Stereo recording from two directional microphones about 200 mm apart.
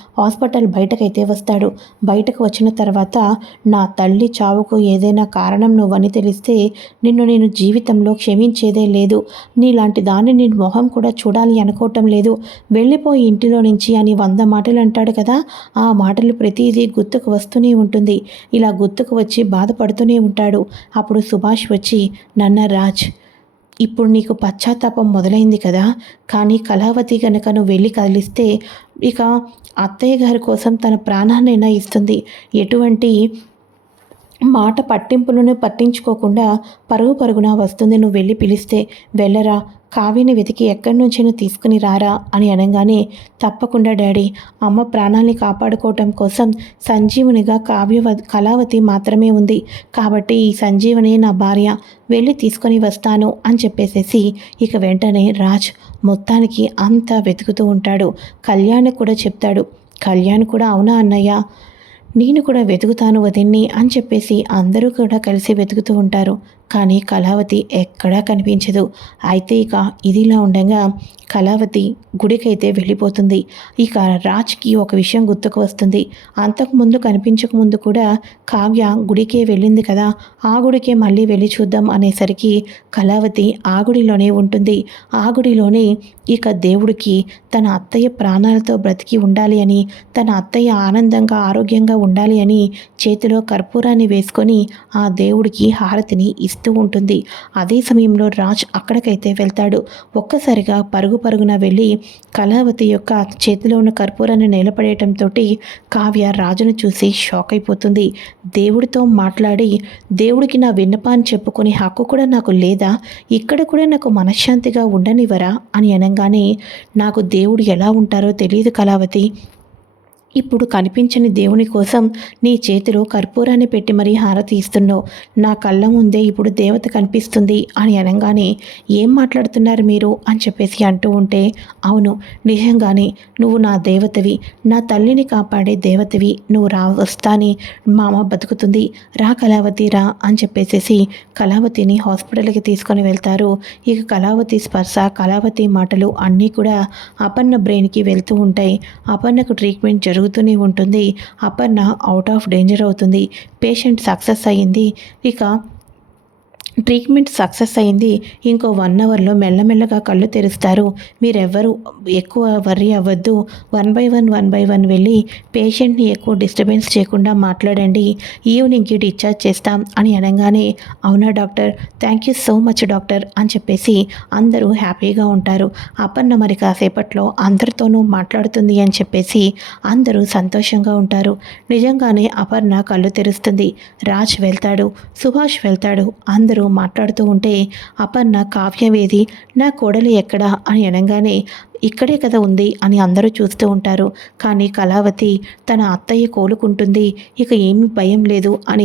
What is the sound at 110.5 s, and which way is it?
Speech, 40° right (ahead or behind).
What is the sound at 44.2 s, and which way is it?
Speech, 40° right (ahead or behind).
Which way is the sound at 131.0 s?
50° right (ahead or behind).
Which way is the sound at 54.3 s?
35° right (ahead or behind).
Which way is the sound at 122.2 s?
40° right (ahead or behind).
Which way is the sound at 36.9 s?
40° right (ahead or behind).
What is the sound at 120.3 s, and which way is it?
Speech, 50° right (ahead or behind).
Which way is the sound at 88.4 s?
35° right (ahead or behind).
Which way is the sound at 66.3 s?
40° right (ahead or behind).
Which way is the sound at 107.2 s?
50° right (ahead or behind).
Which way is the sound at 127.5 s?
45° right (ahead or behind).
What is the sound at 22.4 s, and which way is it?
Speech, 40° right (ahead or behind).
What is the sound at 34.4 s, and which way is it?
Speech, 30° right (ahead or behind).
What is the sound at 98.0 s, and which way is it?
Speech, 45° right (ahead or behind).